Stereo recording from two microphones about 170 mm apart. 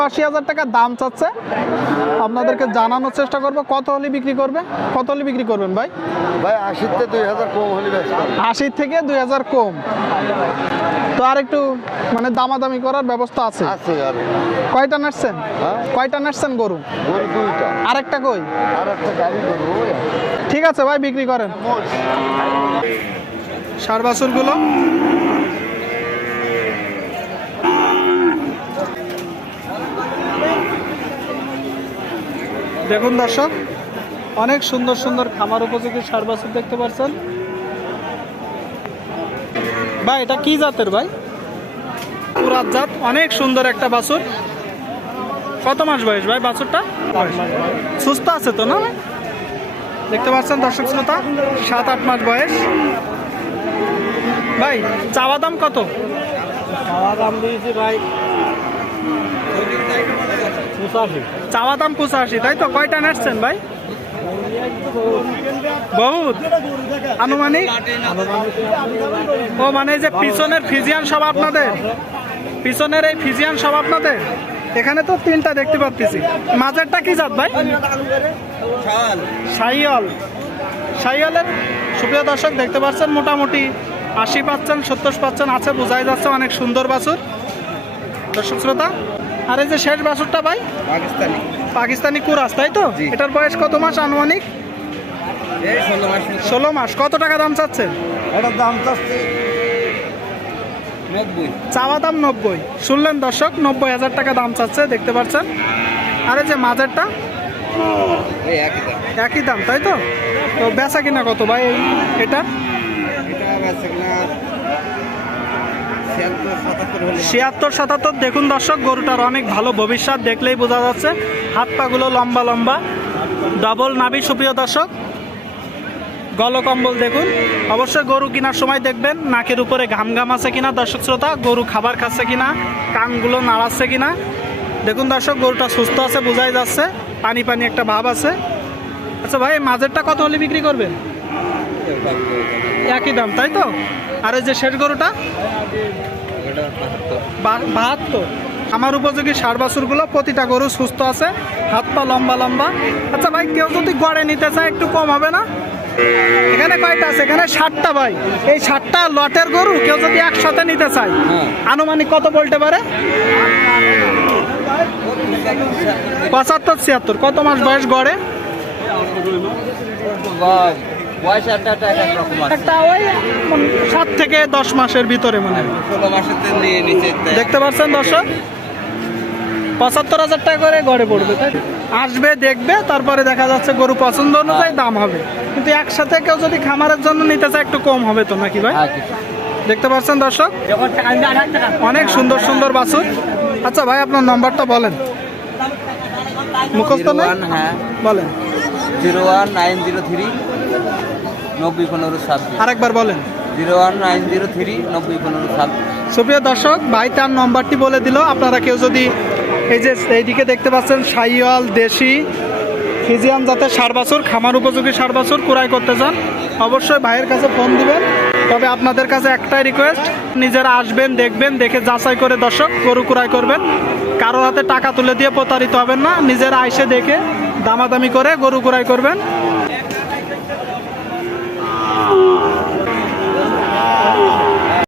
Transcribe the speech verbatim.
আশি হাজার টাকা দাম চাচ্ছে, আপনাদেরকে জানানোর চেষ্টা করব কত হলে বিক্রি করবে, কত হলে বিক্রি করবেন ভাই? ভাই আশি থেকে দুই হাজার কম হলে আশি থেকে দুই হাজার কম, তো আর একটু মানে দামাদামি করার ব্যবস্থা আছে। কয়টা নাচছেন? কয়টা নাচছেন গরু? আরেকটা কই? ঠিক আছে ভাই, বিক্রি করেন ষাঁড় বাছুরগুলো। দেখুন দর্শক, অনেক সুন্দর সুন্দর খামার উপযোগী ষাঁড় বাছুর দেখতে পাচ্ছেন ভাই। এটা কি জাতের ভাই? পুরাত জাত, অনেক সুন্দর একটা বাছুর। কত মাস বয়স ভাই বাছুরটা? সুস্থ আছে তো না? দেখতে পাচ্ছেন দর্শক শ্রোতা, সাত আট মাস বয়স। ভাই চাওয়া দাম কত? চাওয়া দাম দিয়েছি ভাই পঁচাশি। চাওয়া দাম পঁচাশি, তাই তো? কয়টা নাচছেন ভাই? বহুত আনুমানিক। ও মানে যে পিছনের ফিজিয়ান সব আপনাদের? পিছনের এই ফিজিয়ান সব আপনাদের? এখানে তো তিনটা দেখতে পাচ্ছি। মাঝেরটা কি জাত ভাই? শাহিওয়াল। শাহিওয়ালের সুপ্রিয় দর্শক দেখতে পাচ্ছেন মোটামুটি আশি পাচ্ছেন, সত্তর পাচ্ছেন আছে, বোঝাই যাচ্ছে। অনেক সুন্দর বাছুর দর্শক শ্রোতা। আর এই যে শেষ বাছুরটা ভাই? পাকিস্তানি। পাকিস্তানি কুরাস, তাই তো? এটার বয়স কত মাস আনুমানিক? ষোলো মাস। কত টাকা দাম চাচ্ছে? এটার দাম চাচ্ছে নব্বই। চাওয়া দাম নব্বই। শুনলেন দর্শক, নব্বই হাজার টাকা দাম চাচ্ছে, দেখতে পাচ্ছেন। আর এই যে মাঝেরটা? একই দাম, তাই তো? তো বেচা কিনা কত ভাই এটা? ছিয়াত্তর সাতাত্তর। দেখুন দর্শক, গরুটার অনেক ভালো ভবিষ্যৎ, দেখলেই বোঝা যাচ্ছে। হাত পাগুলো লম্বা লম্বা, ডবল নাভি সুপ্রিয় দর্শক। গলকম্বল দেখুন। অবশ্যই গরু কেনার সময় দেখবেন নাকের উপরে ঘাম ঘাম আছে কিনা দর্শক শ্রোতা, গরু খাবার খাচ্ছে কিনা, কানগুলো নাড়াচ্ছে কিনা। দেখুন দর্শক, গরুটা সুস্থ আছে, বোঝাই যাচ্ছে। পানি পানি একটা ভাব আছে। আচ্ছা ভাই, মাঝেরটা কত হলে বিক্রি করবেন? একই দাম, তাই তো? আর এই যে শেষ গরুটা? বাহাত্তর। আমার উপযোগী ষাঁড় বাছুরগুলো প্রতিটা গরু সুস্থ আছে, হাত পা লম্বা লম্বা। আচ্ছা ভাই, কেউ যদি গড়ে নিতে চায় একটু কম হবে না? এখানে কয়টা আছে? এখানে ষাটটা ভাই। এই ষাটটা লটের গরু কেউ যদি একসাথে নিতে চায় আনুমানিক কত বলতে পারে? পঁচাত্তর ছিয়াত্তর। কত মাস বয়স গড়ে? একটা ওই সাত থেকে দশ মাসের ভিতরে মনে হয়। দেখতে পাচ্ছেন দর্শক, পঁচাত্তর হাজার টাকা করে গড়ে পড়বে। তাই আসবে, দেখবে, তারপরে দেখা যাচ্ছে গরু পছন্দ অনুযায়ী দাম হবে। কিন্তু একসাথে কেউ যদি খামারের জন্য নিতে চায় একটু কম হবে তো নাকি ভাই? দেখতে পাচ্ছেন দর্শক, অনেক সুন্দর সুন্দর বাছুর। আচ্ছা ভাই, আপনার নম্বরটা বলেন। মুখস্থ না? হ্যাঁ বলেন। Zero one nine zero three নব্বই পনেরো সাত। আরেকবার বলেন। Zero one nine zero three নব্বই পনেরো সাত। সুপ্রিয় দর্শক, ভাই তার নম্বরটি বলে দিল। আপনারা কেউ যদি এই যে এইদিকে দেখতে পাচ্ছেন শাহিওয়াল, দেশি, ফিজিয়ান জাতের ষাঁড় বাছুর, খামার উপযোগী ষাঁড় বাছুর ক্রয় করতে চান, অবশ্যই ভাইয়ের কাছে ফোন দিবেন। তবে আপনাদের কাছে একটাই রিকোয়েস্ট, নিজেরা আসবেন, দেখবেন, দেখে যাচাই করে দর্শক গরু ক্রয় করবেন। কারোর হাতে টাকা তুলে দিয়ে প্রতারিত হবেন না, নিজেরা এসে দেখে দামাদামি করে গরু ক্রয় করবেন।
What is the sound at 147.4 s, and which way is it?
Speech, 5° left (ahead or behind).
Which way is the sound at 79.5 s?
10° left (ahead or behind).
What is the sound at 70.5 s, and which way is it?
Speech, 5° left (ahead or behind).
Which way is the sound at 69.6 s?
10° left (ahead or behind).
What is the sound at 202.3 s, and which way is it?
Speech, centre (ahead or behind).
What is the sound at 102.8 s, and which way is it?
Speech, 10° left (ahead or behind).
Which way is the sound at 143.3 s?
10° left (ahead or behind).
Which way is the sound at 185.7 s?
20° left (ahead or behind).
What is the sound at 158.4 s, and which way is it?
A man's voice, 15° right (ahead or behind).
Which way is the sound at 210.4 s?
15° left (ahead or behind).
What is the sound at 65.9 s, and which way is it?
Speech, 10° left (ahead or behind).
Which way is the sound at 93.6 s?
20° left (ahead or behind).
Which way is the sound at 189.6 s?
20° left (ahead or behind).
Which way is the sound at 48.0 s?
15° left (ahead or behind).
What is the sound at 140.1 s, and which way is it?
Speech, 10° right (ahead or behind).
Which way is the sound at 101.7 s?
20° left (ahead or behind).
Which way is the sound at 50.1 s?
20° left (ahead or behind).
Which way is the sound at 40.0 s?
25° left (ahead or behind).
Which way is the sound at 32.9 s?
10° left (ahead or behind).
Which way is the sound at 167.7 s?
Centre (ahead or behind).